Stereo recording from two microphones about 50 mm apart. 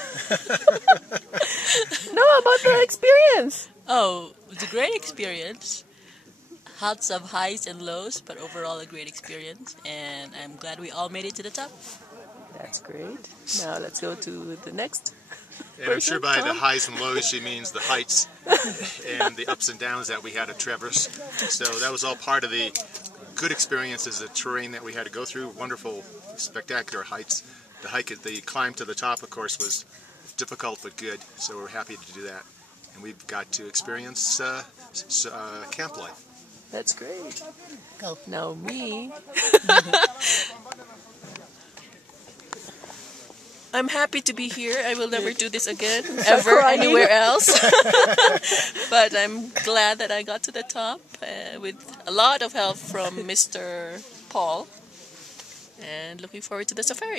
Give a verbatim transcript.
No, about the experience. Oh, it's a great experience. Lots of highs and lows, but overall a great experience. And I'm glad we all made it to the top. That's great. Now let's go to the next. And person. I'm sure by Tom? the highs and lows she means the heights and the ups and downs that we had to traverse. So that was all part of the good experiences, the terrain that we had to go through. Wonderful, spectacular heights. The hike, the climb to the top, of course, was difficult but good. So we're happy to do that, and we've got to experience uh, uh, camp life. That's great. Go. Now me. I'm happy to be here. I will never do this again, ever, anywhere else. But I'm glad that I got to the top uh, with a lot of help from Mister Paul. And looking forward to the safari.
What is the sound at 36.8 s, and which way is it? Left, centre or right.
Speech, right.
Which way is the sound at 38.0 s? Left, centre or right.
Right.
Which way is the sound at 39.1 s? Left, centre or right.
Right.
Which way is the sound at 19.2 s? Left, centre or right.
Right.